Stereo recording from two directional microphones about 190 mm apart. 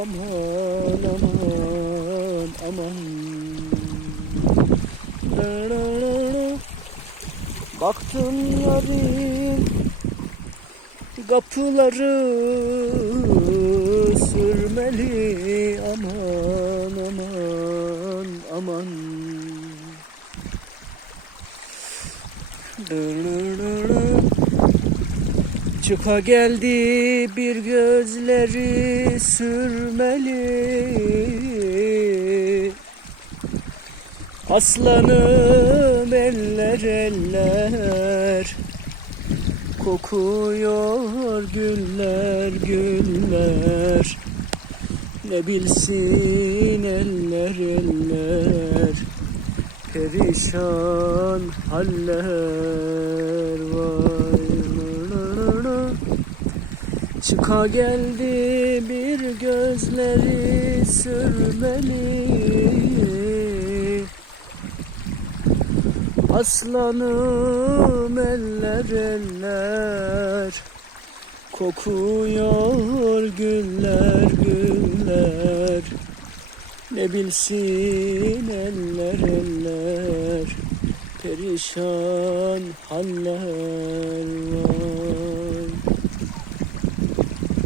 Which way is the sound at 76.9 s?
25° right (ahead or behind).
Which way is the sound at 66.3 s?
15° right (ahead or behind).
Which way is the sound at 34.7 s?
60° right (ahead or behind).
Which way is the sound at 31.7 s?
60° right (ahead or behind).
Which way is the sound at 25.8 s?
45° right (ahead or behind).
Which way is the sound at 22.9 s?
50° right (ahead or behind).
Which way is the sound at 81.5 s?
30° right (ahead or behind).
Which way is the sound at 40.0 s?
20° right (ahead or behind).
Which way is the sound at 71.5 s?
35° right (ahead or behind).